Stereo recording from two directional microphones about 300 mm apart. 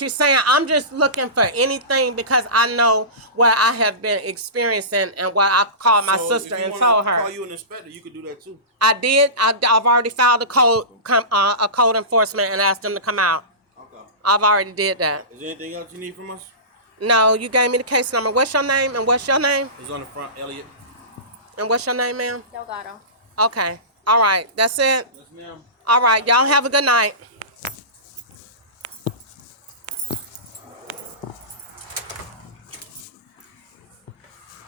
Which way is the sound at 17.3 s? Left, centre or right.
Right.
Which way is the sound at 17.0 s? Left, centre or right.
Right.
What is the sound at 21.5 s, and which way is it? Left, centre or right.
Speech, right.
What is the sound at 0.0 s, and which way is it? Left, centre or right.
A woman's voice, right.